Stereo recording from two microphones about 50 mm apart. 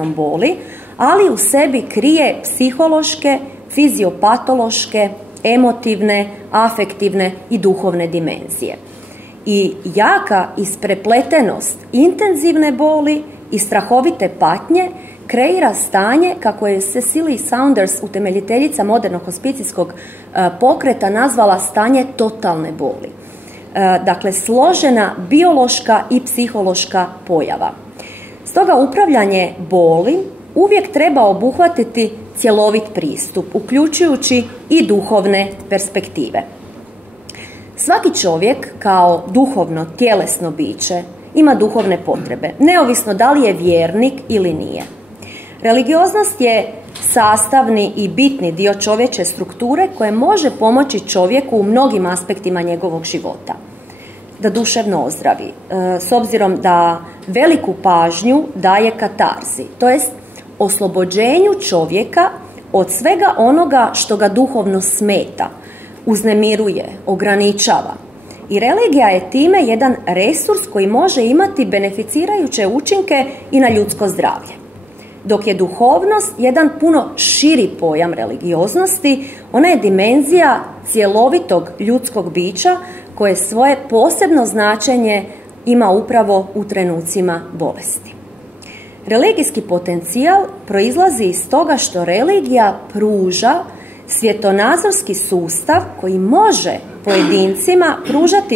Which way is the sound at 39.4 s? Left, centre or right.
Right.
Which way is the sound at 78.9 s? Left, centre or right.
Right.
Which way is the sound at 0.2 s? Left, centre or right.
Right.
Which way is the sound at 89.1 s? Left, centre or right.
Right.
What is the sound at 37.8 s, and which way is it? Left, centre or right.
A woman's voice, right.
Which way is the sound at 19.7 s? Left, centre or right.
Right.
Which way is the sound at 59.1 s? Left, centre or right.
Right.